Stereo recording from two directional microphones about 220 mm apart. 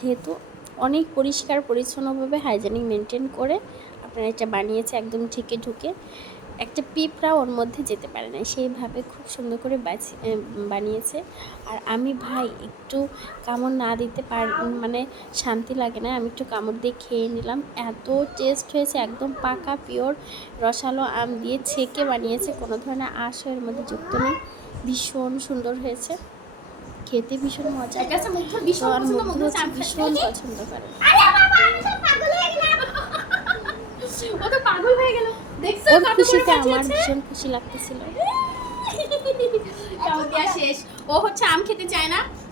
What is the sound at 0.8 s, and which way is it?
A woman's voice, 20° right (ahead or behind).